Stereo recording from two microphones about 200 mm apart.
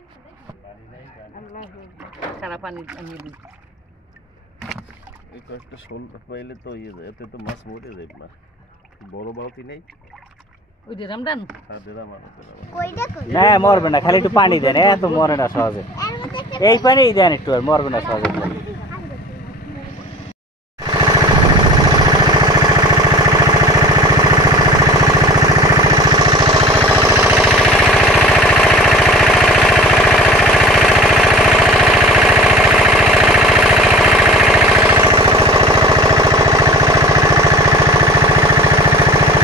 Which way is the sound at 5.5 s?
65° left (ahead or behind).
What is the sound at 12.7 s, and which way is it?
Speech, 15° left (ahead or behind).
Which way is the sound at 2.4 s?
Centre (ahead or behind).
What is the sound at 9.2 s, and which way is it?
Speech, 50° left (ahead or behind).